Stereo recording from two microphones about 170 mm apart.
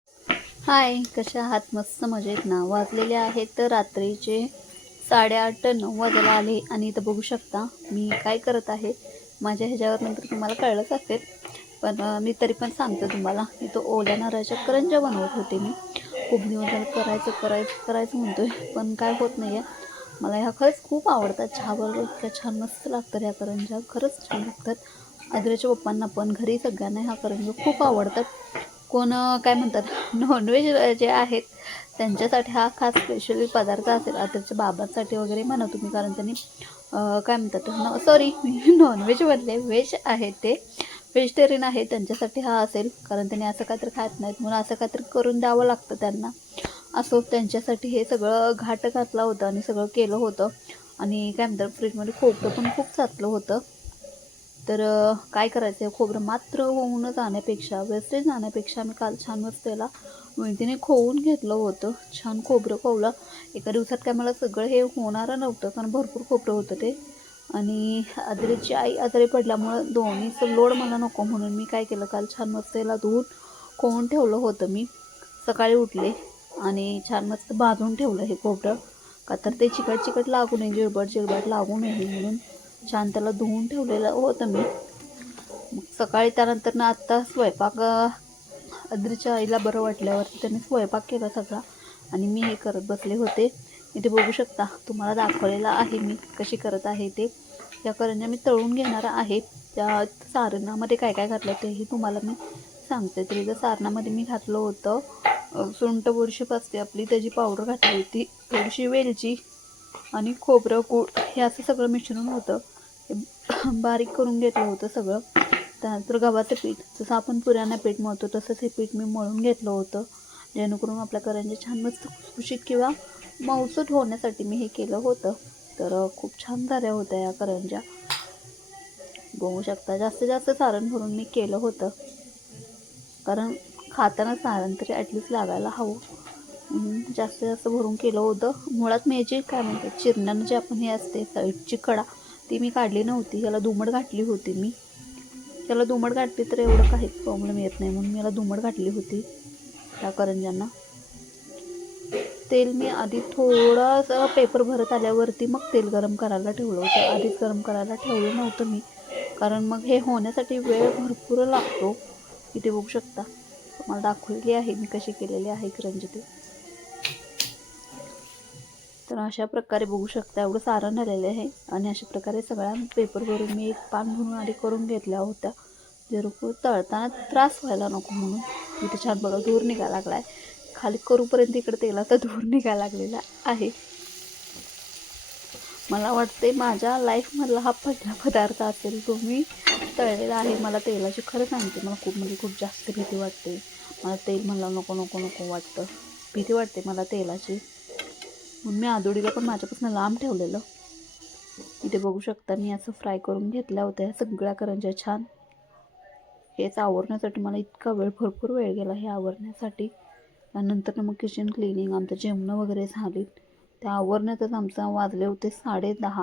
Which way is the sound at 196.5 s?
Centre (ahead or behind).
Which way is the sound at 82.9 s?
10° left (ahead or behind).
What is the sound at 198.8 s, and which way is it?
Speech, 5° left (ahead or behind).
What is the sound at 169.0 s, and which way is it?
Speech, centre (ahead or behind).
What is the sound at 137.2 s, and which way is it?
Speech, centre (ahead or behind).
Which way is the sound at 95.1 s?
35° left (ahead or behind).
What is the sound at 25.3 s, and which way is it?
A woman's voice, 5° left (ahead or behind).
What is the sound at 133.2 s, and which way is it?
Speech, 5° right (ahead or behind).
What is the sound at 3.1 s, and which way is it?
Speech, 10° left (ahead or behind).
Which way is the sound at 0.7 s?
15° left (ahead or behind).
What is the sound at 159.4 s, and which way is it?
Speech, centre (ahead or behind).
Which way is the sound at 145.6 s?
5° left (ahead or behind).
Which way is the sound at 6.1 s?
30° left (ahead or behind).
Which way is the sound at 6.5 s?
10° left (ahead or behind).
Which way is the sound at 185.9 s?
Centre (ahead or behind).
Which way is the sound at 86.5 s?
Centre (ahead or behind).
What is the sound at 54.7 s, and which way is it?
Speech, 5° left (ahead or behind).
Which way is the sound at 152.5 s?
5° left (ahead or behind).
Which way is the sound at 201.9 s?
5° left (ahead or behind).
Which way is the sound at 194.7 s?
10° left (ahead or behind).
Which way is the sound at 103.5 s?
Centre (ahead or behind).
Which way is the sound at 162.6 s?
Centre (ahead or behind).